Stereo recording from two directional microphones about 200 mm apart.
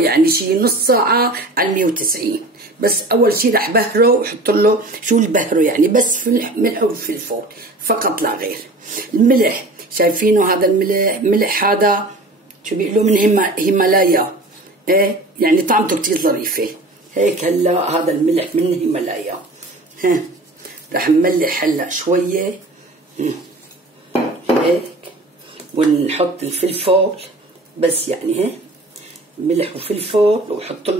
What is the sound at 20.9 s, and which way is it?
Speech, 45° right (ahead or behind).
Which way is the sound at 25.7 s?
30° right (ahead or behind).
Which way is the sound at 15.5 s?
45° right (ahead or behind).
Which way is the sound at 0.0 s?
50° right (ahead or behind).